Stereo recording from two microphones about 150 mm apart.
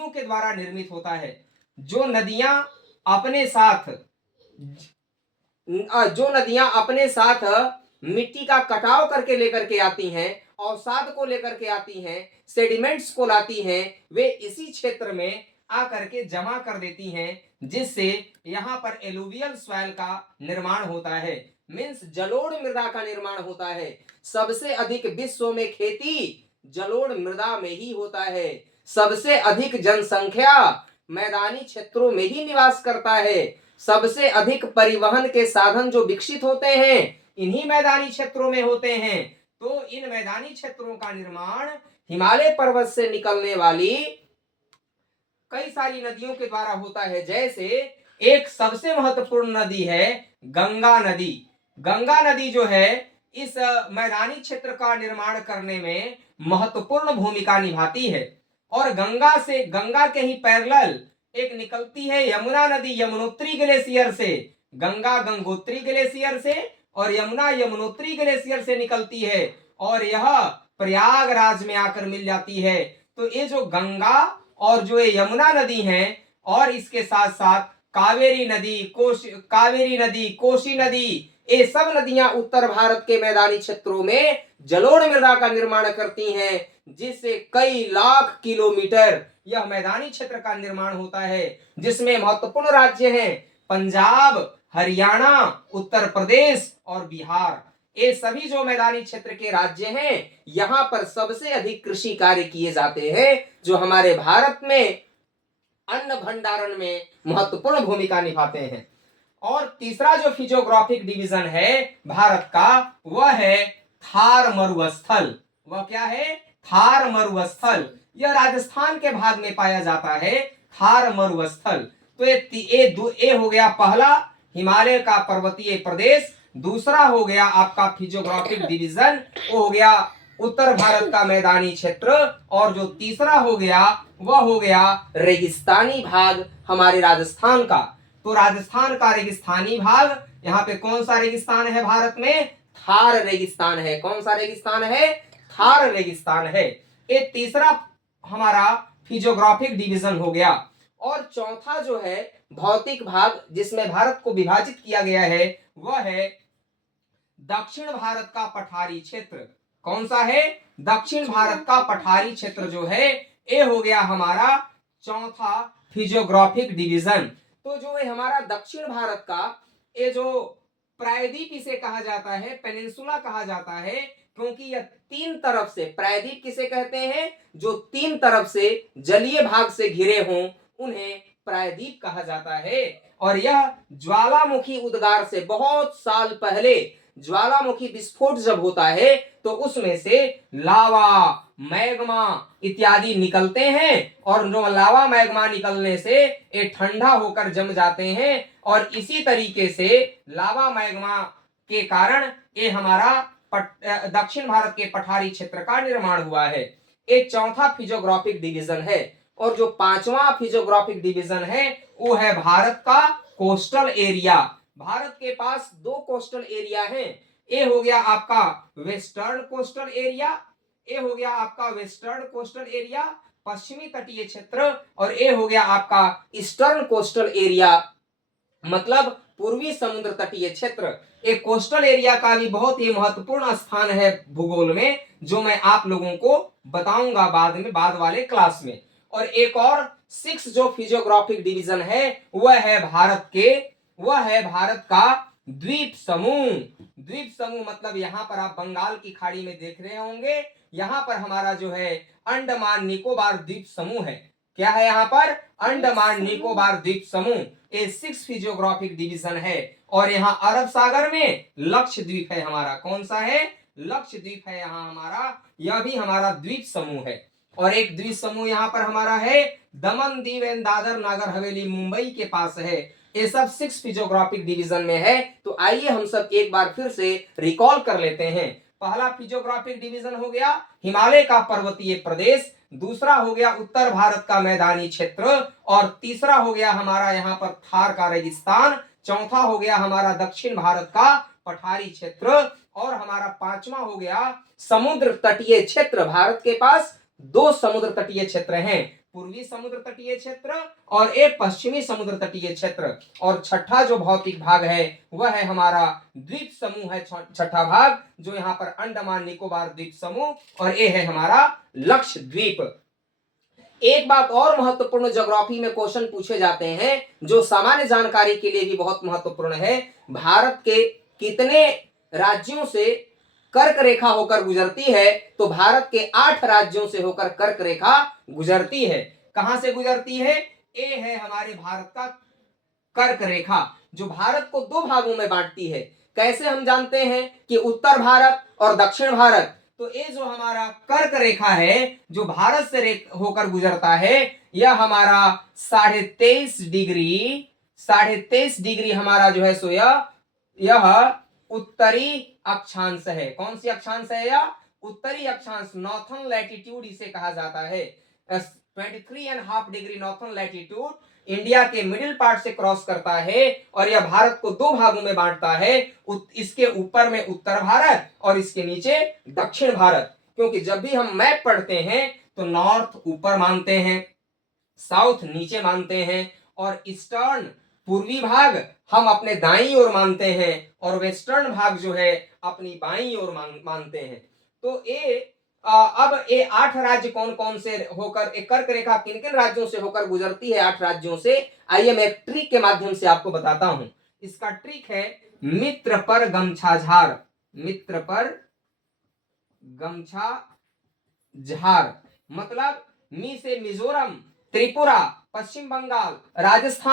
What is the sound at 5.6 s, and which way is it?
Speech, 20° left (ahead or behind).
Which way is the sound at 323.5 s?
30° left (ahead or behind).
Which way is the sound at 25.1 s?
20° left (ahead or behind).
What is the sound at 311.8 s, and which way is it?
Speech, 25° left (ahead or behind).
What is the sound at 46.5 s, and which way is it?
A woman's voice, 30° left (ahead or behind).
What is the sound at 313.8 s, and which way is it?
Speech, 20° left (ahead or behind).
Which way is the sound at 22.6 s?
20° left (ahead or behind).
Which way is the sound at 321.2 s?
20° left (ahead or behind).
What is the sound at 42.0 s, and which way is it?
A woman's voice, 25° left (ahead or behind).